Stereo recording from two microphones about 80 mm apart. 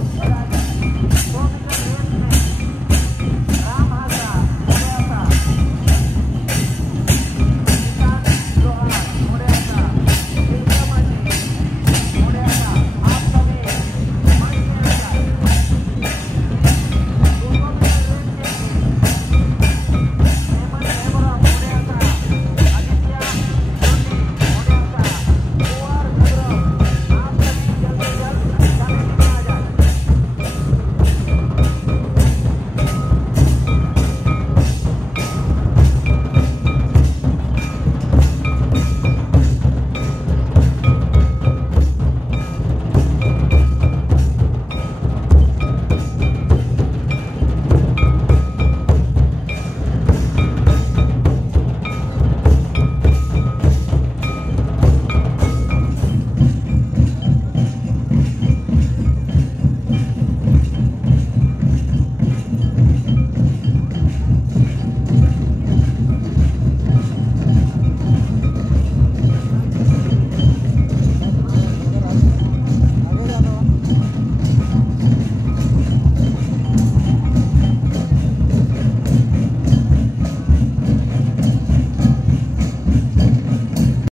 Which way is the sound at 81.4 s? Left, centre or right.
Right.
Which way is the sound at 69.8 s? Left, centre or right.
Right.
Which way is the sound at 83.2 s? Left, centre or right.
Right.